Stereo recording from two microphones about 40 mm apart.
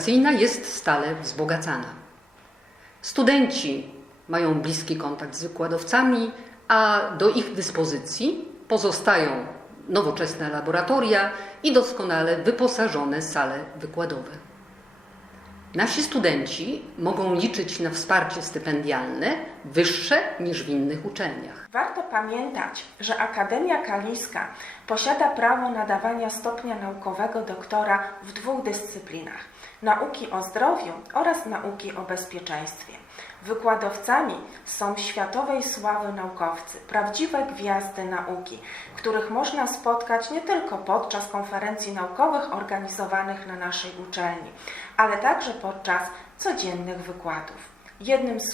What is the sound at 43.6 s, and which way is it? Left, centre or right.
A woman's voice, left.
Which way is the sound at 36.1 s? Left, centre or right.
Centre.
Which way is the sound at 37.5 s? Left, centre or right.
Left.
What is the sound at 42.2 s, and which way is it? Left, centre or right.
Speech, left.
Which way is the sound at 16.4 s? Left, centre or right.
Centre.